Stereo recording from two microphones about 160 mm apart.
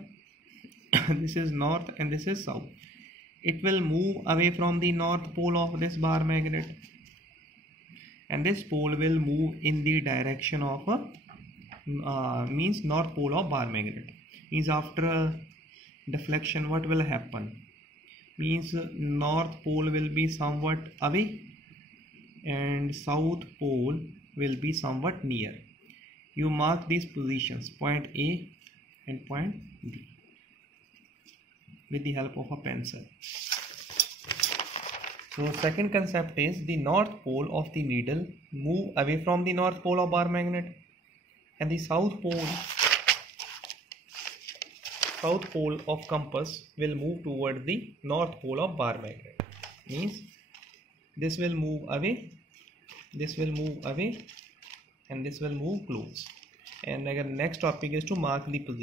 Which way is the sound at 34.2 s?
35° left (ahead or behind).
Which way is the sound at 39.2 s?
10° right (ahead or behind).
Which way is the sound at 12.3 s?
15° right (ahead or behind).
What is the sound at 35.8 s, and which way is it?
Speech, 15° right (ahead or behind).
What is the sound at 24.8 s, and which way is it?
Speech, 15° right (ahead or behind).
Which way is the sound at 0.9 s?
15° right (ahead or behind).